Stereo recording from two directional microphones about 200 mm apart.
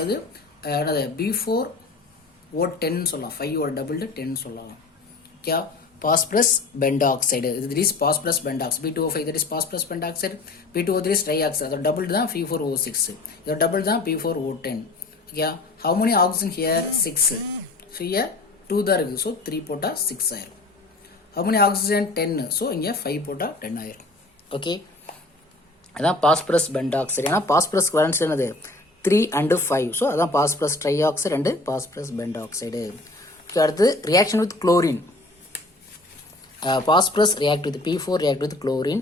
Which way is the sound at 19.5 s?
50° left (ahead or behind).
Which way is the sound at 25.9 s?
5° left (ahead or behind).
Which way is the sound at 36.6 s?
20° left (ahead or behind).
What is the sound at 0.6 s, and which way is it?
Speech, 50° left (ahead or behind).